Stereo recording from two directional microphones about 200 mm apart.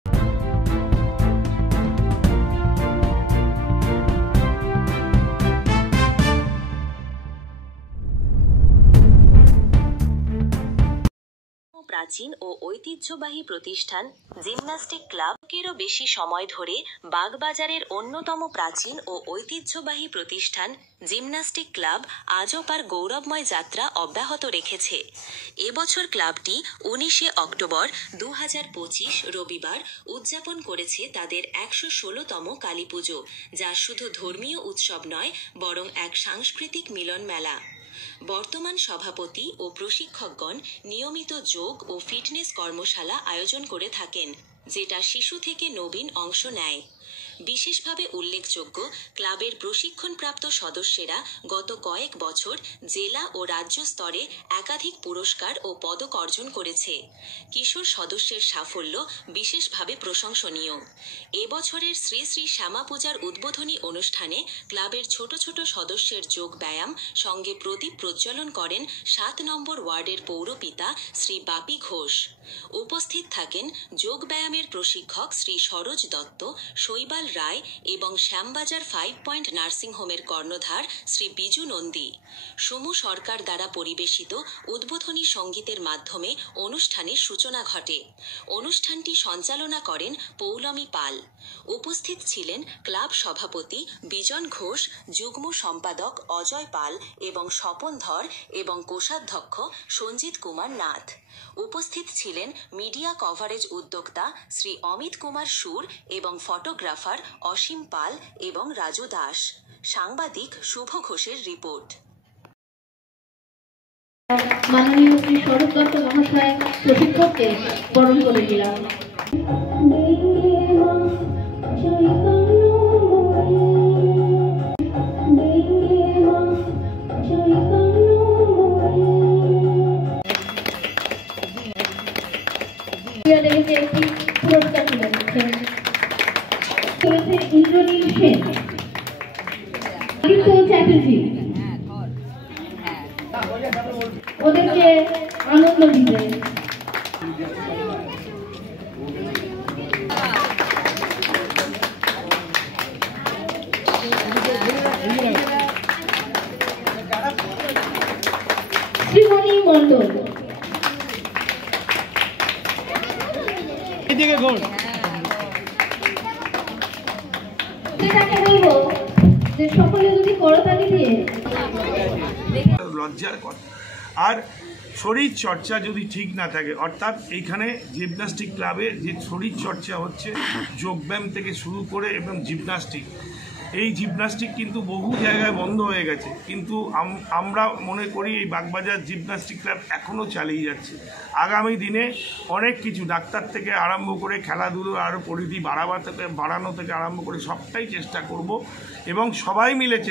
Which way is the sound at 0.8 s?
Centre (ahead or behind).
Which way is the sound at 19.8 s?
45° right (ahead or behind).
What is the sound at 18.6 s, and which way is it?
Speech, 15° left (ahead or behind).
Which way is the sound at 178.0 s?
5° left (ahead or behind).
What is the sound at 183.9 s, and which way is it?
A man's voice, centre (ahead or behind).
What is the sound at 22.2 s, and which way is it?
A woman's voice, 35° right (ahead or behind).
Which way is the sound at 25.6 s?
55° right (ahead or behind).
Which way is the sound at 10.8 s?
Centre (ahead or behind).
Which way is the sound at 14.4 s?
5° right (ahead or behind).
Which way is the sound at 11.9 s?
30° right (ahead or behind).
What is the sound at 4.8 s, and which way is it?
Music, centre (ahead or behind).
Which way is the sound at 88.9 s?
45° right (ahead or behind).